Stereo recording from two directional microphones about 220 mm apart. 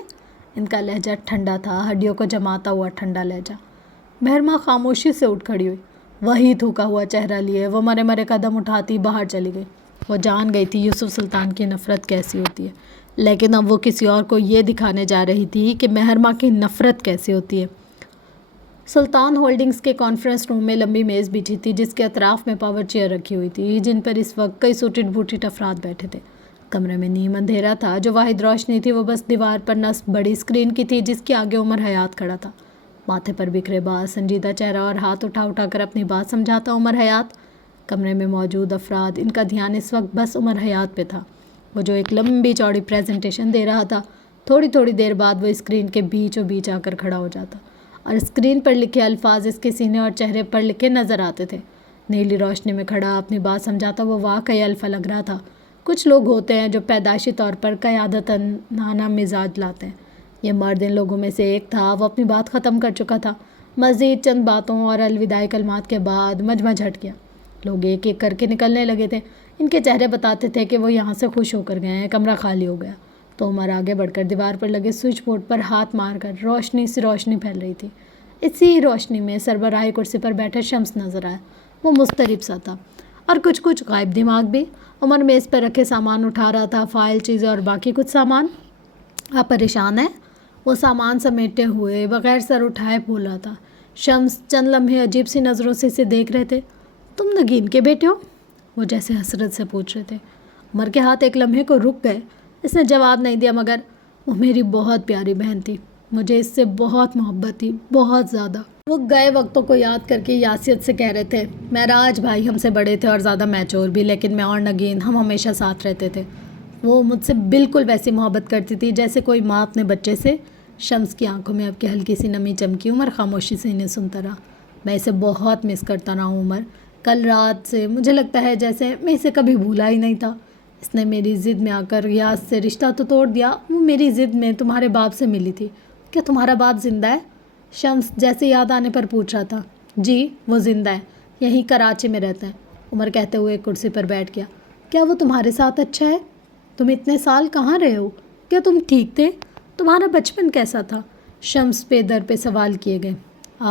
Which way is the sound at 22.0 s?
55° left (ahead or behind).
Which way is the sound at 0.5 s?
55° left (ahead or behind).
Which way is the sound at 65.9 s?
55° left (ahead or behind).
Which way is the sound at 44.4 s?
55° left (ahead or behind).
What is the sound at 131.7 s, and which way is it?
A woman's voice, 45° left (ahead or behind).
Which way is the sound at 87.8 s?
50° left (ahead or behind).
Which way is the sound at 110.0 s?
40° left (ahead or behind).